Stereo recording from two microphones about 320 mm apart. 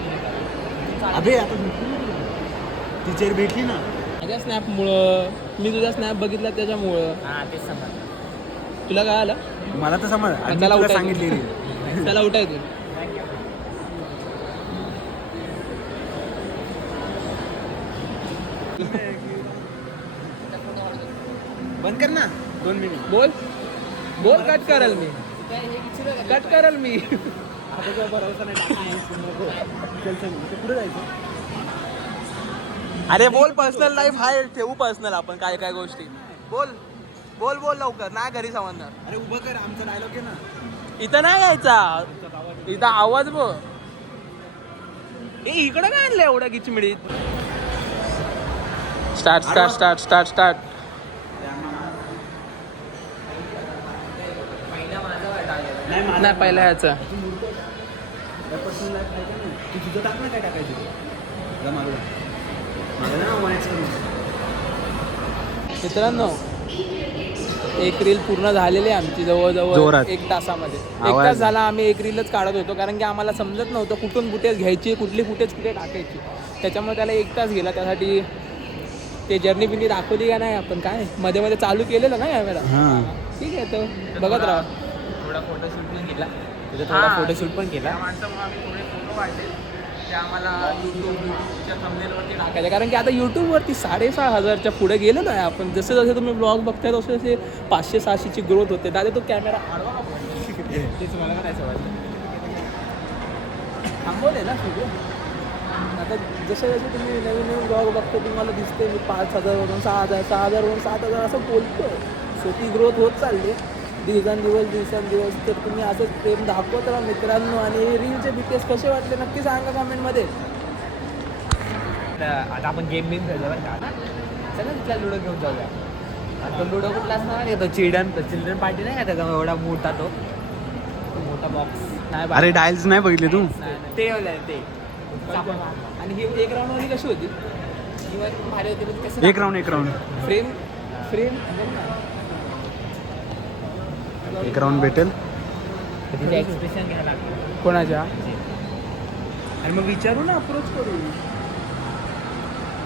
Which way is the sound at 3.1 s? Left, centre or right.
Centre.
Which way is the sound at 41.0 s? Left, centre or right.
Centre.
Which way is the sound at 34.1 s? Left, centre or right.
Centre.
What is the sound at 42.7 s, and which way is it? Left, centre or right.
A man's voice, centre.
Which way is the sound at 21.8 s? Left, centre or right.
Right.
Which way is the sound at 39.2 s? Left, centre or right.
Right.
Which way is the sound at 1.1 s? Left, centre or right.
Centre.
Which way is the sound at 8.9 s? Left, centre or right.
Centre.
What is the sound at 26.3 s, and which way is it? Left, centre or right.
Speech, right.